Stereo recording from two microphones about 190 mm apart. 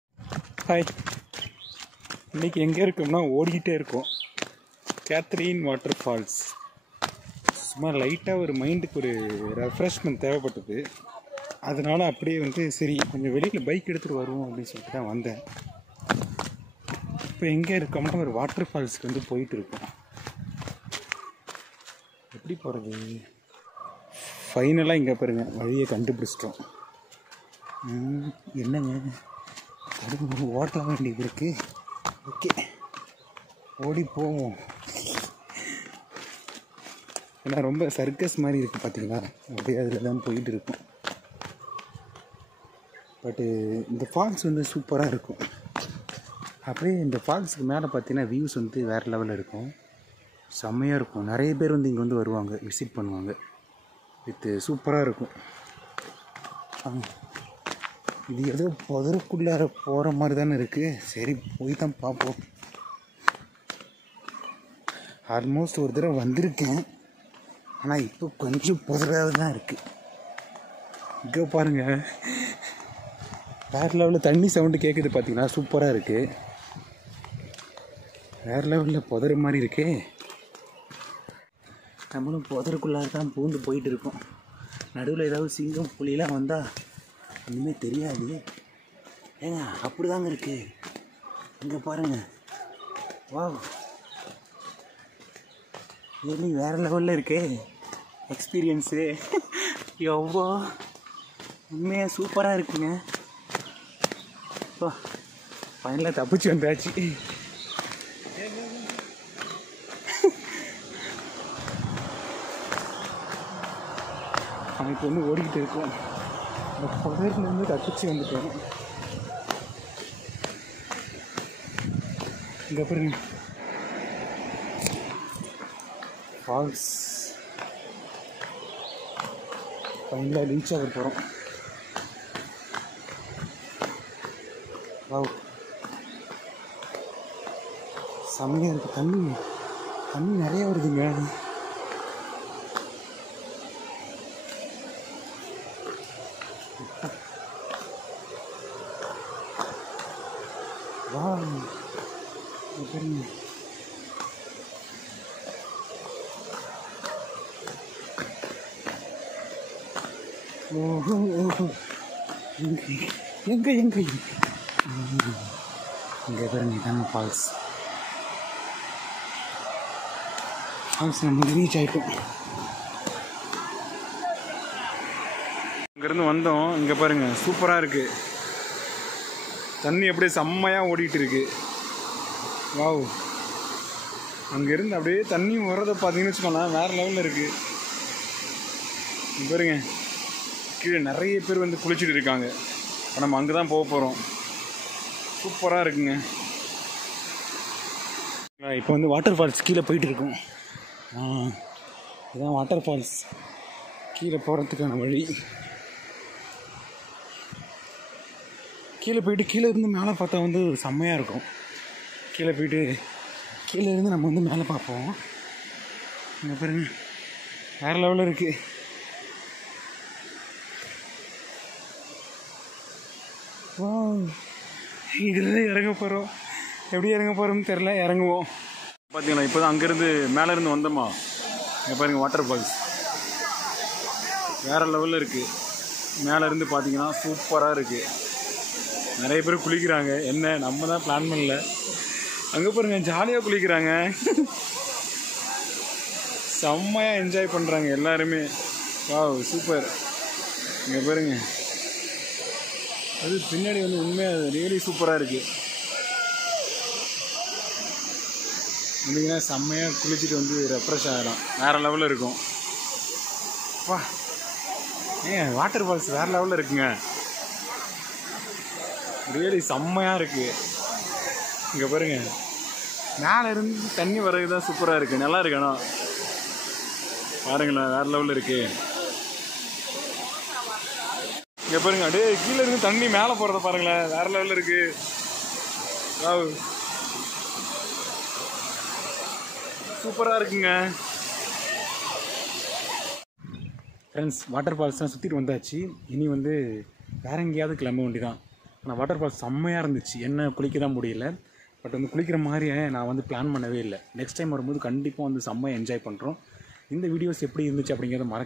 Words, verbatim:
Hi, இன்றைக்கி எங்கே இருக்கோம்னா ஓடிக்கிட்டே இருக்கோம். Catherine water falls. சும்மா லைட்டாக ஒரு மைண்டுக்கு ஒரு ரெஃப்ரெஷ்மெண்ட் தேவைப்பட்டது. அதனால் அப்படியே வந்து சரி கொஞ்சம் வெளியில் பைக் எடுத்துகிட்டு வருவோம் அப்படின்னு சொல்லிட்டு தான் வந்தேன். இப்போ எங்கே இருக்கோம்னா ஒரு வாட்டர் ஃபால்ஸ்க்கு வந்து போயிட்டுருக்கோம். எப்படி போகிறது? ஃபைனலாக இங்கே பாருங்க வழியை கண்டுபிடிச்சிட்டோம். என்னங்க அது ஓட்ட வேண்டியது இருக்குது. ஓகே, ஓடி போவோம். ஏன்னா ரொம்ப சர்க்கஸ் மாதிரி இருக்குது பார்த்தீங்களா, அப்படியே அதில் தான் போயிட்டு இருக்கும். பட்டு இந்த ஃபால்ஸ் வந்து சூப்பராக இருக்கும். அப்படியே இந்த ஃபால்ஸுக்கு மேலே பார்த்தீங்கன்னா வியூஸ் வந்து வேறு லெவலில் இருக்கும், செம்மையாக இருக்கும். நிறைய பேர் வந்து இங்கே வந்து வருவாங்க, விசிட் பண்ணுவாங்க. வித்து சூப்பராக இருக்கும். இது ஏதோ புதருக்குள்ளார போகிற மாதிரி தானே இருக்குது. சரி போய் தான் பார்ப்போம். ஆல்மோஸ்ட் ஒரு தடவை வந்திருக்கேன், ஆனால் இப்போ கொஞ்சம் புதராக தான் இருக்குது. இங்கே பாருங்கள், வேறு லெவலில் தண்ணி சவுண்டு கேட்குது பார்த்தீங்கன்னா, சூப்பராக இருக்குது. வேறு லெவலில் புதறு மாதிரி இருக்கே. நம்மளும் புதருக்குள்ளார தான் பூந்து போயிட்டு இருக்கோம். நடுவில் ஏதாவது சிங்கம் புலியெலாம் வந்தால் ஒன்றுமே தெரியாது. ஏங்க அப்படி தாங்க இருக்குது. இங்கே பாருங்கள், வா ஏறி வேறு லெவலில் இருக்கே எக்ஸ்பீரியன்ஸு. எவ்வளோ உண்மையாக சூப்பராக இருக்குங்க. ஓ ஃபைனலாக தப்பிச்சு வந்தாச்சு. இப்போ வந்து ஓடிக்கிட்டு இருக்கோம். இந்த புதர்லேருந்து தப்பிச்சு வந்துட்டோம். இங்கே பாருங்க ஃபால்ஸ். ஃபைனலாக ரீச் ஆக போகிறோம். வாவ், செம்மையாக இருக்குது. தண்ணி தண்ணி நிறைய வருதுங்க. வா ஓஹோ ஓஹோ எங்கே எங்கே இங்கே பாருங்க, இதாங்க ஃபால்ஸ். ஃபால்ஸ் நம்ம ரீச் ஆகிட்டோம். இங்கேருந்து வந்தோம். இங்கே பாருங்கள், சூப்பராக இருக்குது. தண்ணி அப்படியே செம்மையாக ஓடிட்டு இருக்கு. வாவ், அங்கேருந்து அப்படியே தண்ணி வர்றதை பார்த்தீங்கன்னு வச்சுக்கோங்களேன், வேறு லெவலில் இருக்குது. பாருங்க, கீழே நிறைய பேர் வந்து குளிச்சுட்டு இருக்காங்க. நம்ம அங்கே தான் போக போகிறோம். சூப்பராக இருக்குங்க. இப்போ வந்து வாட்டர் ஃபால்ஸ் கீழே போயிட்டு இருக்கோம். ஆ, இதுதான் வாட்டர் ஃபால்ஸ் கீழே போகிறதுக்கான வழி. கீழே போயிட்டு கீழே இருந்து மேலே பார்த்தா வந்து செம்மையாக இருக்கும். கீழே போயிட்டு கீழே இருந்து நம்ம வந்து மேலே பார்ப்போம். இங்கே பாருங்க, வேறு லெவலில் இருக்குது. வா, இதில் இறங்க போகிறோம். எப்படி இறங்க போகிறோம்னு தெரில, இறங்குவோம். பார்த்தீங்களா, இப்போ தான் அங்கேருந்து மேலேருந்து வந்தோமா. இங்கே பாருங்கள், வாட்டர் ஃபால்ஸ் வேறு லெவலில் இருக்குது. மேலேருந்து பார்த்தீங்கன்னா சூப்பராக இருக்குது. நிறைய பேர் குளிக்கிறாங்க. என்ன, நம்ம தான் பிளான் பண்ணல. அங்கே பாருங்க, ஜாலியாக குளிக்கிறாங்க. செம்மையாக என்ஜாய் பண்ணுறாங்க எல்லாருமே. Wow, super. இங்கே பாருங்க, அது பின்னாடி வந்து உண்மையாக ரியலி சூப்பராக இருக்குது. வந்தீங்கன்னா செம்மையாக குளிச்சுட்டு வந்து ரெஃப்ரெஷ் ஆகிடும். வேறு லெவலில் இருக்கும். வா, ஏன் வாட்டர் ஃபால்ஸ் வேறு லெவலில் இருக்குங்க. ரியலி செம்மையாக இருக்குது. இங்கே பாருங்க, மேலே இருந்து தண்ணி வர்றது தான் சூப்பராக இருக்குது. நல்லா இருக்கு. ஆனால் பாருங்களேன், வேறு லெவலில் இருக்குது. இங்கே பாருங்க, அப்படியே கீழே இருந்து தண்ணி மேலே போகிறத பாருங்களேன், வேறு லெவலில் இருக்குது. சூப்பராக இருக்குங்க. ஃப்ரெண்ட்ஸ், வாட்டர் ஃபால்ஸ்லாம் சுற்றிட்டு வந்தாச்சு. இனி வந்து வேற எங்கேயாவது கிளம்ப வேண்டி தான். ஆனால் வாட்டர் ஃபால்ஸ் செம்மையாக இருந்துச்சு. என்ன குளிக்க தான் முடியல. பட் வந்து குளிக்கிற மாதிரியே நான் வந்து பிளான் பண்ணவே இல்லை. நெக்ஸ்ட் டைம் வரும்போது கண்டிப்பாக வந்து செம்மையாக என்ஜாய் பண்ணுறோம். இந்த வீடியோஸ் எப்படி இருந்துச்சு அப்படிங்கிறத மறக்க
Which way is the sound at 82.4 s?
5° right (ahead or behind).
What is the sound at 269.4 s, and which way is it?
Speech, 5° right (ahead or behind).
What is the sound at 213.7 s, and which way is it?
Speech, 25° right (ahead or behind).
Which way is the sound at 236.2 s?
Centre (ahead or behind).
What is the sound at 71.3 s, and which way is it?
Speech, 10° right (ahead or behind).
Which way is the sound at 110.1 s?
10° right (ahead or behind).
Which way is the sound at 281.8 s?
Centre (ahead or behind).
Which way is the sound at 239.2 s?
Centre (ahead or behind).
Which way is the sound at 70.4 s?
5° left (ahead or behind).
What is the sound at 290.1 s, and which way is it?
Speech, centre (ahead or behind).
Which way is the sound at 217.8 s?
5° right (ahead or behind).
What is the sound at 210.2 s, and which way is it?
Speech, 5° right (ahead or behind).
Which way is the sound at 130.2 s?
20° right (ahead or behind).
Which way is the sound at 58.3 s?
15° right (ahead or behind).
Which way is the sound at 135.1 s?
15° right (ahead or behind).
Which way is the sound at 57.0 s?
Centre (ahead or behind).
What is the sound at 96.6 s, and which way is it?
Speech, 15° right (ahead or behind).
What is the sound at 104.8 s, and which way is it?
Speech, 10° right (ahead or behind).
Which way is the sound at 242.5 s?
5° right (ahead or behind).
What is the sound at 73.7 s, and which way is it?
Speech, 20° right (ahead or behind).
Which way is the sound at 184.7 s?
5° right (ahead or behind).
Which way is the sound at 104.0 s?
Centre (ahead or behind).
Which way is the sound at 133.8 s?
Centre (ahead or behind).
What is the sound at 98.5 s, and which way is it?
Speech, 5° right (ahead or behind).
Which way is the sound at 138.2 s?
15° right (ahead or behind).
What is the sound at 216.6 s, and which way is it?
Speech, 15° right (ahead or behind).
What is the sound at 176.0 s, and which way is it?
Speech, 5° left (ahead or behind).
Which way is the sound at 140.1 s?
15° right (ahead or behind).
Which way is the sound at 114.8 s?
10° right (ahead or behind).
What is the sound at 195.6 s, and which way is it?
Speech, centre (ahead or behind).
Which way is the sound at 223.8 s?
25° right (ahead or behind).